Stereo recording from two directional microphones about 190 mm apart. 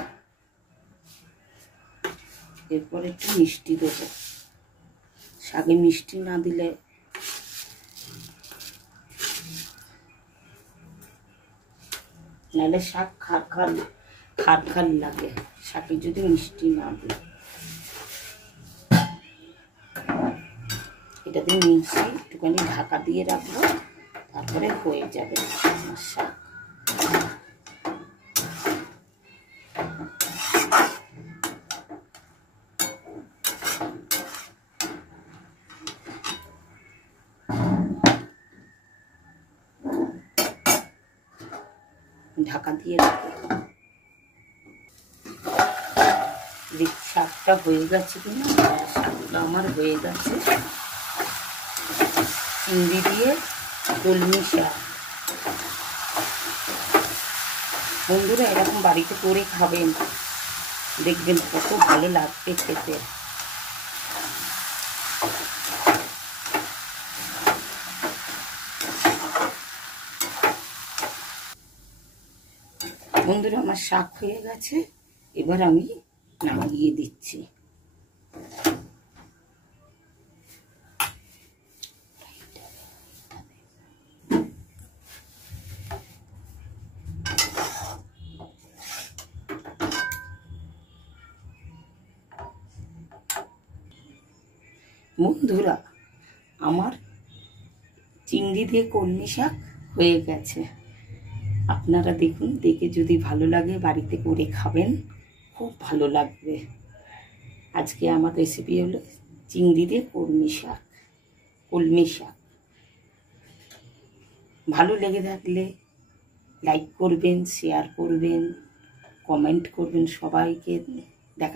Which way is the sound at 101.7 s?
45° right (ahead or behind).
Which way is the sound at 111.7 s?
45° right (ahead or behind).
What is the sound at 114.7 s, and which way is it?
Speech, 50° right (ahead or behind).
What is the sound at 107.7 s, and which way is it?
Speech, 45° right (ahead or behind).